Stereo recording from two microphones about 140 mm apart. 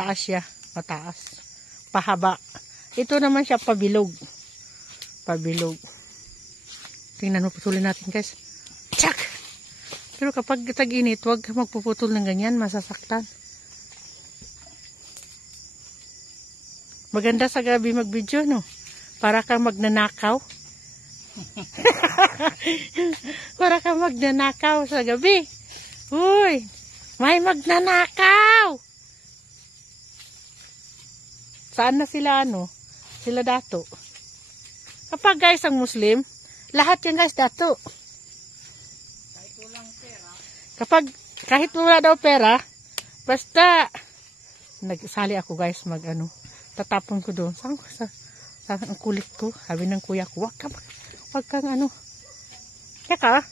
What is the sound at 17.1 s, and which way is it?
Speech, 5° left (ahead or behind).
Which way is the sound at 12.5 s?
20° left (ahead or behind).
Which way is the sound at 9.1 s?
5° right (ahead or behind).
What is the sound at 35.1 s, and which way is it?
Speech, 5° left (ahead or behind).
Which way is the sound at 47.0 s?
20° left (ahead or behind).